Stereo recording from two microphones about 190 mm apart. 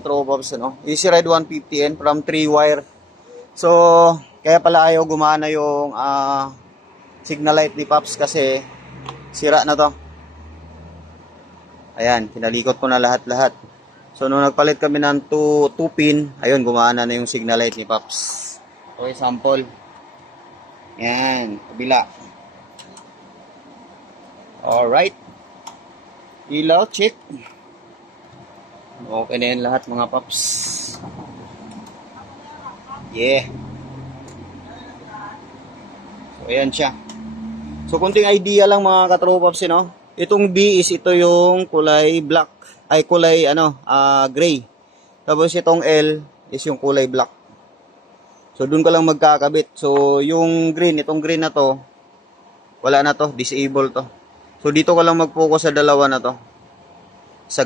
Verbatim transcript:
Trobobs, ano? Easy Ride one fifty N from three wire. So, kaya pala ayaw gumana yung uh, signal light ni Pops kasi sira na to. Ayan, pinalikot ko na lahat-lahat. So, nung nagpalit kami ng two pin, ayun, gumana na yung signal light ni Pops. Okay, sample. Ayan, kabila. Alright. Ilaw, check. Okay na yan lahat mga Pops. Yeah. So, ayan siya. So, kunting idea lang mga katropops, no? Itong B is ito yung kulay black. Ay, kulay, ano, uh, gray. Tapos itong L is yung kulay black. So, dun ka lang magkakabit. So, yung green, itong green na to, wala na to, disable to. So, dito ka lang mag-focus sa dalawa na to.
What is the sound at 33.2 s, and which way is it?
Speech, 35° right (ahead or behind).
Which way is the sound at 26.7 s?
55° right (ahead or behind).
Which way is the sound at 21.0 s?
40° right (ahead or behind).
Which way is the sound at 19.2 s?
55° right (ahead or behind).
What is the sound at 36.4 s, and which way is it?
Speech, 45° right (ahead or behind).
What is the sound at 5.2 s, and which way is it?
Speech, 5° right (ahead or behind).